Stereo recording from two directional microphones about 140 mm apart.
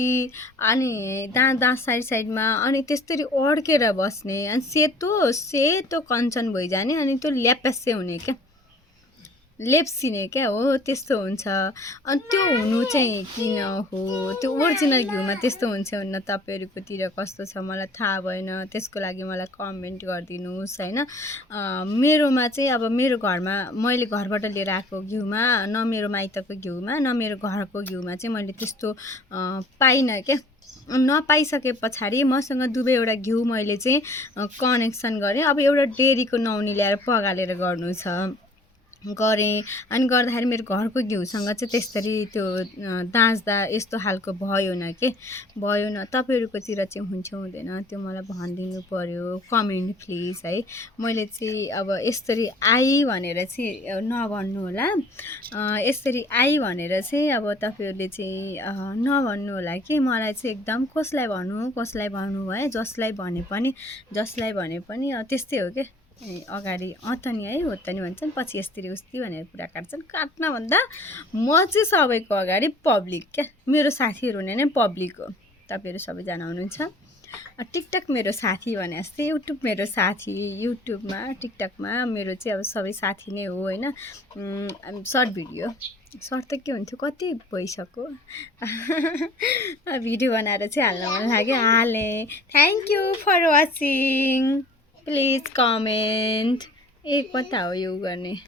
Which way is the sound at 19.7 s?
20° left (ahead or behind).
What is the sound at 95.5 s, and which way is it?
Speech, 45° left (ahead or behind).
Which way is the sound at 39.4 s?
20° left (ahead or behind).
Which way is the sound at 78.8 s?
20° left (ahead or behind).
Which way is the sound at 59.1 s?
20° left (ahead or behind).